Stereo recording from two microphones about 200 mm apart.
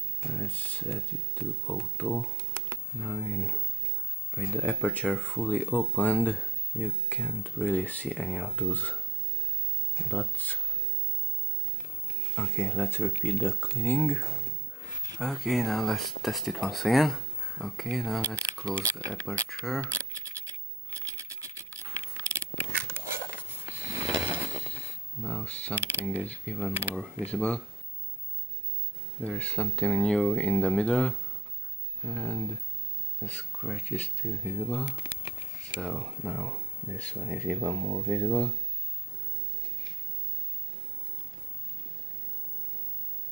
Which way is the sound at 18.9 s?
15° right (ahead or behind).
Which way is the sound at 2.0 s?
Centre (ahead or behind).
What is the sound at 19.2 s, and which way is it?
Speech, centre (ahead or behind).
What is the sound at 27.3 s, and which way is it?
Speech, 5° left (ahead or behind).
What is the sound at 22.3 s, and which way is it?
Scissors, 15° right (ahead or behind).